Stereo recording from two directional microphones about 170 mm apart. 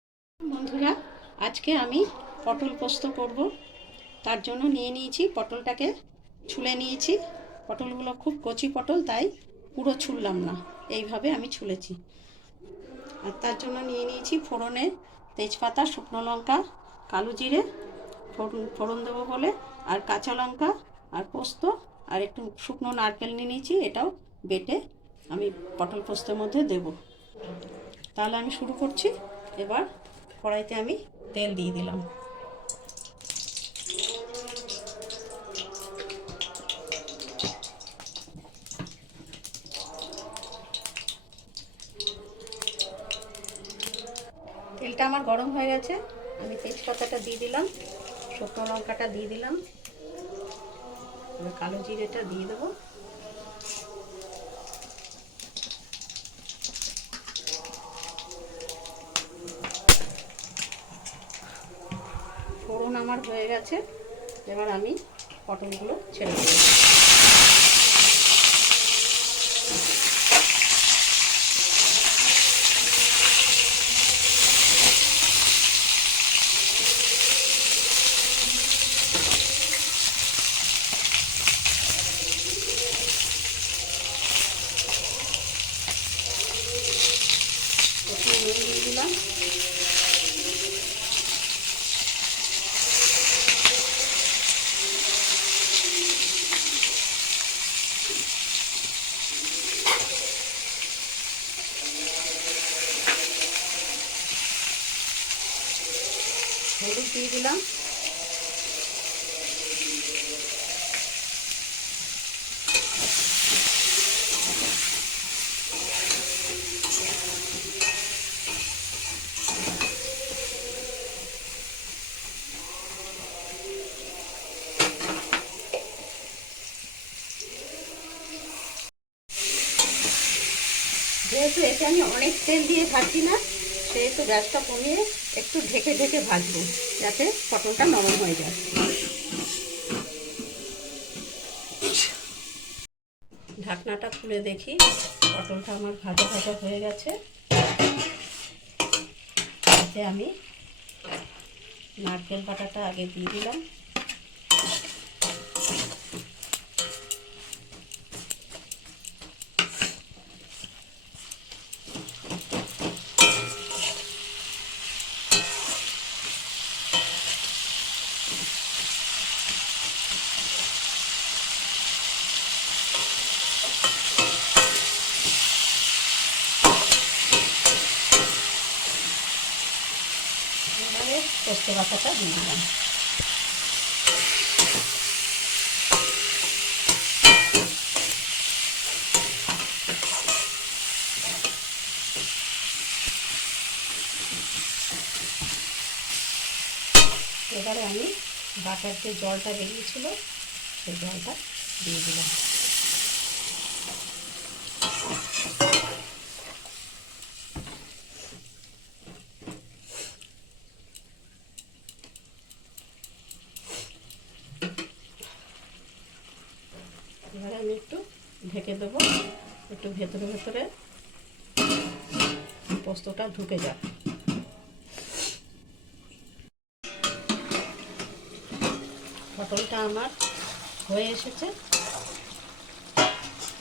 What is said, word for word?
বন্ধুরা, আজকে আমি পটল পোস্ত করব। তার জন্য নিয়ে নিয়েছি পটলটাকে ছুলে নিয়েছি। পটলগুলো খুব কচি পটল, তাই পুরো ছুললাম না, এইভাবে আমি ছুলেছি। আর তার জন্য নিয়ে নিয়েছি ফোড়নে তেজপাতা, শুকনো লঙ্কা, কালো জিরে ফোড়ন ফোড়ন দেবো বলে, আর কাঁচা লঙ্কা আর পোস্ত আর একটু শুকনো নারকেল নিয়ে নিয়েছি। এটাও বেটে আমি পটল পোস্তের মধ্যে দেব। তাহলে আমি শুরু করছি। এবার কড়াইতে আমি তেল দিয়ে দিলাম। তেলটা আমার গরম হয়ে গেছে। আমি তেজপাতাটা দিয়ে দিলাম, শুকনো লঙ্কাটা দিয়ে দিলাম, এবার কালো জিরেটা দিয়ে দেবো। ফোড়ন আমার হয়ে গেছে। এবার আমি পটলগুলো ছেড়ে দেব। দিয়ে দিলাম, হলুদ দিয়ে দিলাম, যেহেতু এতে আমি অনেক তেল দিয়ে ভাজছি না, সেহেতু গ্যাসটা কমিয়ে একটু ঢেকে ঢেকে ভাজবো, যাতে পটলটা নরম হয়ে যায়। ঢাকনাটা খুলে দেখি, পটলটা আমার ভাজা ভাজা হয়ে গেছে। এতে আমি নারকেল বাটাটা আগে দিয়ে দিলাম, পোস্ত বাটাটা দিয়ে দিলাম। এবারে আমি বাটার যে জলটা বেরিয়েছিল সেই জলটা দিয়ে দিলাম। এবারে আমি একটু ঢেকে দেবো, একটু ভেতরে ভেতরে পোস্তটা ঢুকে যাক। পটলটা আমার হয়ে এসেছে।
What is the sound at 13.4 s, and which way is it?
A woman's voice, 55° right (ahead or behind).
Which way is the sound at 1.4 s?
50° right (ahead or behind).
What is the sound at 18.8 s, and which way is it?
Speech, 30° right (ahead or behind).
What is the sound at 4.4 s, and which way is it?
Speech, 40° right (ahead or behind).